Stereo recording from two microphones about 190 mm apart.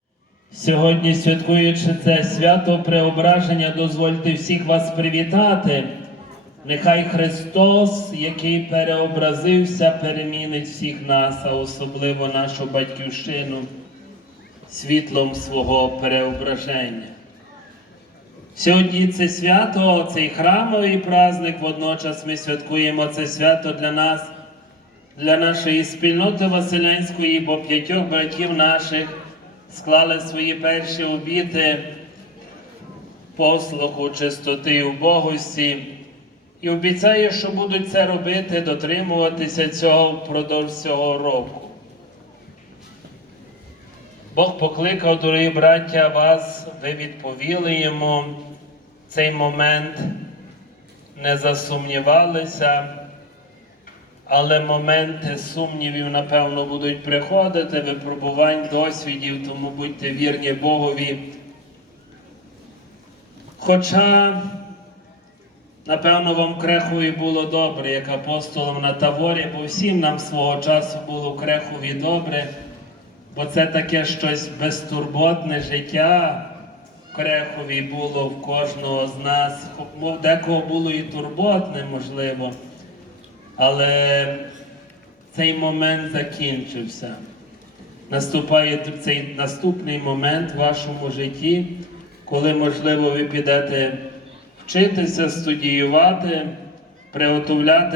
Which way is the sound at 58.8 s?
55° left (ahead or behind).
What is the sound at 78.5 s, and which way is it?
A man's voice, 50° left (ahead or behind).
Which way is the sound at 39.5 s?
50° left (ahead or behind).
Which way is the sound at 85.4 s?
50° left (ahead or behind).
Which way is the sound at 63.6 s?
50° left (ahead or behind).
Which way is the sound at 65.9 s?
55° left (ahead or behind).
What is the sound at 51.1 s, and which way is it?
A man's voice, 45° left (ahead or behind).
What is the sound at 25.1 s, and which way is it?
A man's voice, 50° left (ahead or behind).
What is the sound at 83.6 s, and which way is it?
A man's voice, 50° left (ahead or behind).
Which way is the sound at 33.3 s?
50° left (ahead or behind).